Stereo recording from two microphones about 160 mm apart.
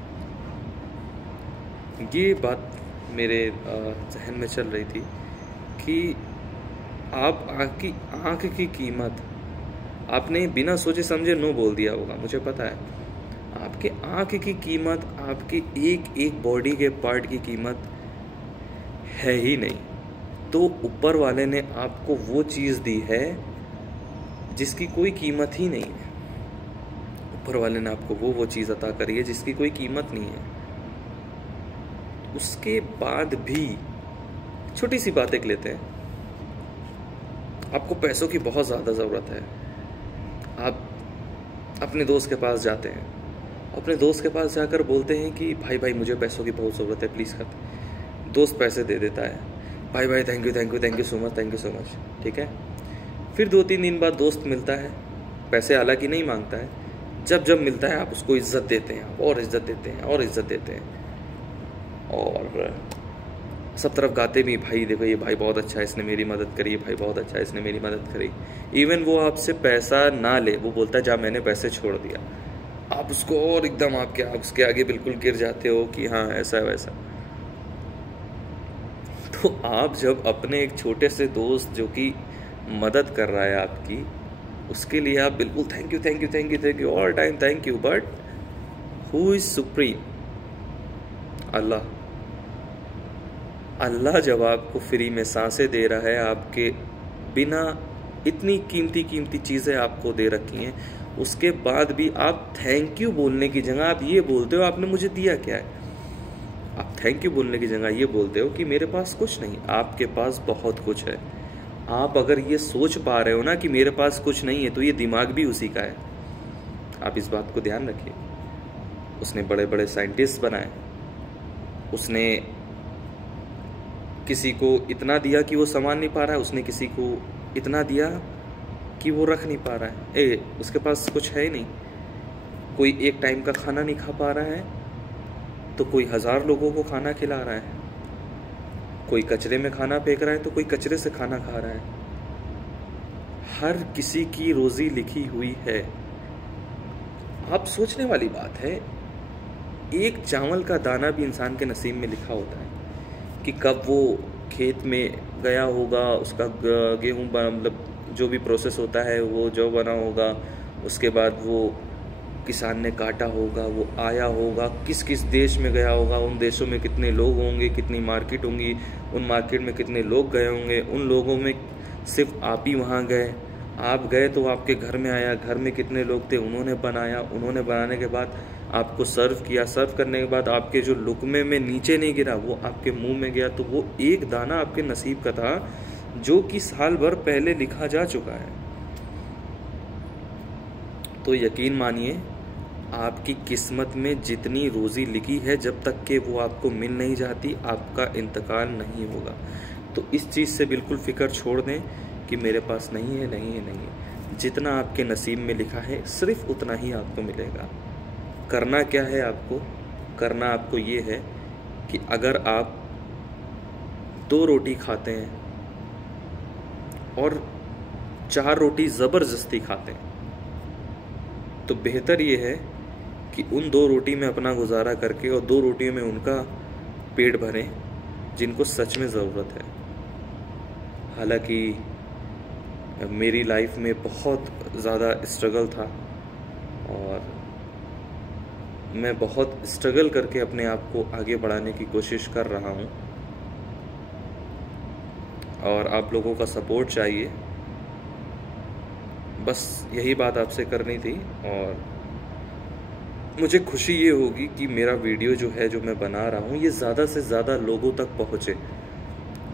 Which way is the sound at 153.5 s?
15° left (ahead or behind).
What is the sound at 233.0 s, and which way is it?
A man's voice, 15° left (ahead or behind).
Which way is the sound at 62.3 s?
5° left (ahead or behind).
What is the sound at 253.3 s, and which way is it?
A man's voice, 15° left (ahead or behind).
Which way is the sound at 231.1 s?
15° left (ahead or behind).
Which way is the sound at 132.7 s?
10° left (ahead or behind).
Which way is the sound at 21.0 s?
15° left (ahead or behind).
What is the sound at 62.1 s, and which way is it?
Speech, 15° right (ahead or behind).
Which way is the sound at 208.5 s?
15° left (ahead or behind).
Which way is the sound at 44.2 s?
15° left (ahead or behind).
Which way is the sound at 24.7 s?
70° right (ahead or behind).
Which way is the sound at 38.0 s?
15° left (ahead or behind).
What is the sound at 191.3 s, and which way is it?
Speech, 15° left (ahead or behind).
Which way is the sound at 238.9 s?
15° left (ahead or behind).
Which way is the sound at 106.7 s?
15° left (ahead or behind).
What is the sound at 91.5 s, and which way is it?
A man's voice, 15° left (ahead or behind).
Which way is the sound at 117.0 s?
15° left (ahead or behind).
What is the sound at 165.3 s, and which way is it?
Speech, 15° left (ahead or behind).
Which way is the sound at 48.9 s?
10° left (ahead or behind).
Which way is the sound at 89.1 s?
15° left (ahead or behind).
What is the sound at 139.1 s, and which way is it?
Speech, 15° left (ahead or behind).